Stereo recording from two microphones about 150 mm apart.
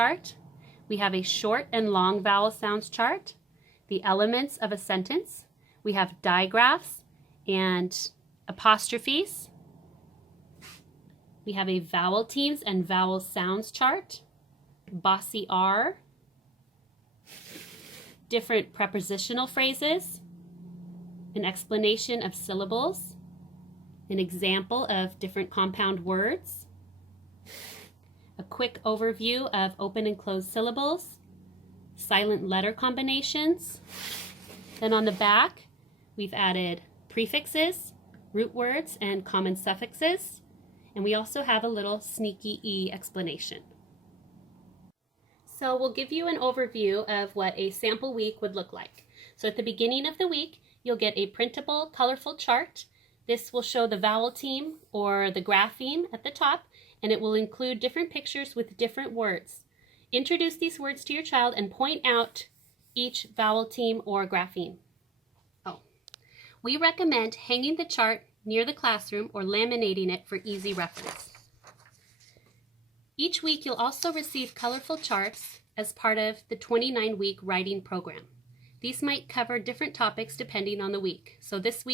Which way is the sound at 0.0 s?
10° left (ahead or behind).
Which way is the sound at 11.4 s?
40° left (ahead or behind).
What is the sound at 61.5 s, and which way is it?
A woman's voice, 45° right (ahead or behind).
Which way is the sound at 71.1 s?
25° right (ahead or behind).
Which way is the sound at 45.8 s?
45° right (ahead or behind).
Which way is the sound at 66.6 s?
30° left (ahead or behind).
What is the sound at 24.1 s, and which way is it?
A woman's voice, 55° left (ahead or behind).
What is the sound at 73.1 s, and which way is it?
Speech, 40° left (ahead or behind).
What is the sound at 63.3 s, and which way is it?
A woman's voice, 40° right (ahead or behind).